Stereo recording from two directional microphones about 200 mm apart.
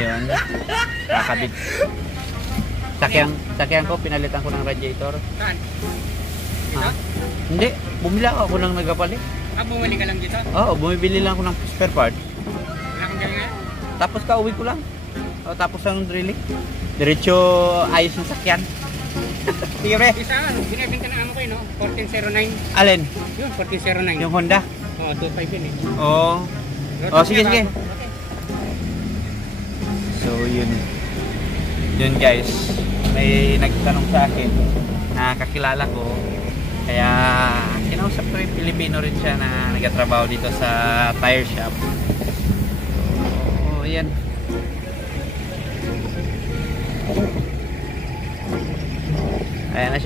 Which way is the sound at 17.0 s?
10° right (ahead or behind).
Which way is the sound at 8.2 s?
10° right (ahead or behind).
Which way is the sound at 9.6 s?
55° right (ahead or behind).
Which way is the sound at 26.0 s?
5° left (ahead or behind).